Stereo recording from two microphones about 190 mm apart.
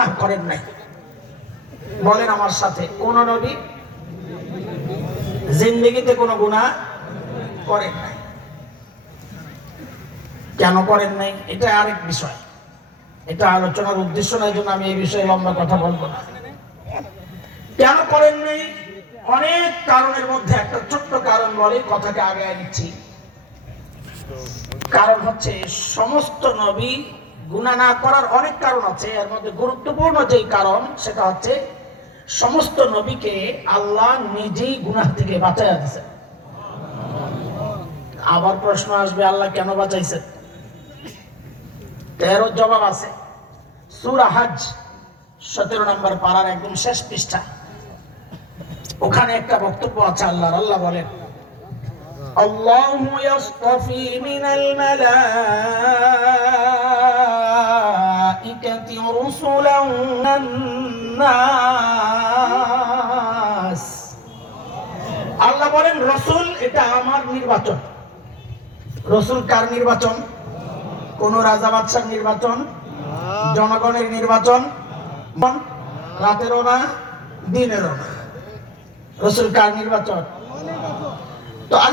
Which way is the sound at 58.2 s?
25° left (ahead or behind).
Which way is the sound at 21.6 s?
30° left (ahead or behind).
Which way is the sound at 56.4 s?
35° left (ahead or behind).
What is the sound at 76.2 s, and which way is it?
A man's voice, 20° left (ahead or behind).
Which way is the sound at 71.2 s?
10° left (ahead or behind).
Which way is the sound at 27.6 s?
20° left (ahead or behind).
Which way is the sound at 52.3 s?
60° left (ahead or behind).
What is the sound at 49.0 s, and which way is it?
A man's voice, 55° left (ahead or behind).